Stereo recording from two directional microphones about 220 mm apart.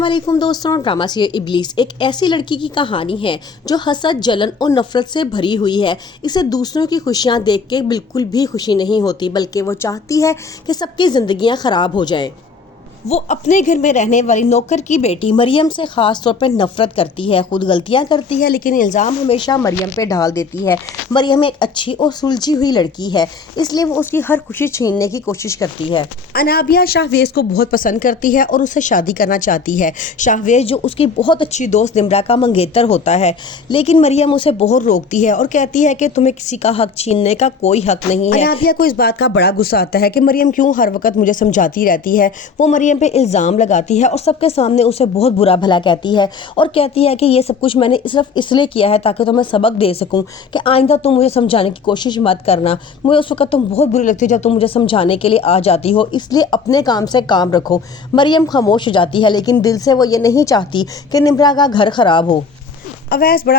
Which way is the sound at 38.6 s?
40° left (ahead or behind).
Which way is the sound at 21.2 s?
20° left (ahead or behind).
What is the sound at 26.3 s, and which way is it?
A woman's voice, 45° left (ahead or behind).